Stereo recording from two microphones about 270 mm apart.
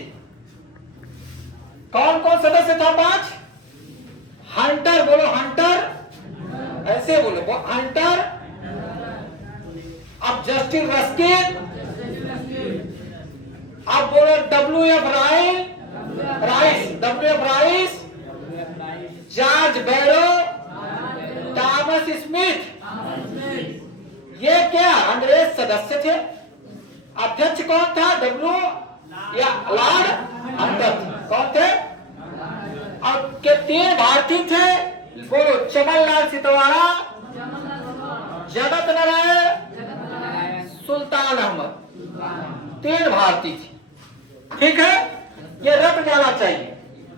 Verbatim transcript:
कौन कौन सदस्य था? पांच। हंटर बोलो, हंटर, ऐसे बोलो, हंटर। अब जस्टिस रस्किन, अब बोलो W F rice, rice, W F rice, George बैरो, थॉमस स्मिथ, ये क्या अंग्रेज सदस्य थे। अध्यक्ष कौन था? डब्ल्यू या लॉर्ड हंटर कौन थे? और के तीन भारतीय थे, बोलो चमनलाल सितवारा, जगत नारायण, सुल्तान अहमद, तीन भारतीय थे। ठीक है, ये रट जाना चाहिए।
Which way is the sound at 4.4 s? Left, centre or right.
Left.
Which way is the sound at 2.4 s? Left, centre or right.
Left.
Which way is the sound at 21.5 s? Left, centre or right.
Left.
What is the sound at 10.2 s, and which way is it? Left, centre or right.
A man's voice, left.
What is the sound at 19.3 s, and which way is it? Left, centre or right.
A man's voice, left.